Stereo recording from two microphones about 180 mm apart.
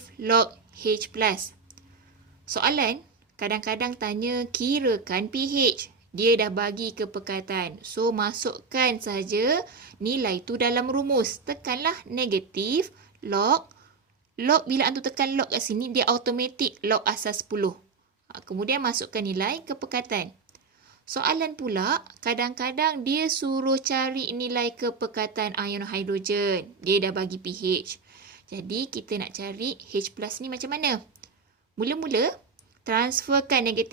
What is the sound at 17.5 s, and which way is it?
Speech, 55° right (ahead or behind).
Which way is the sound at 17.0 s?
50° right (ahead or behind).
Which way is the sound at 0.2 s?
55° right (ahead or behind).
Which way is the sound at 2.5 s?
55° right (ahead or behind).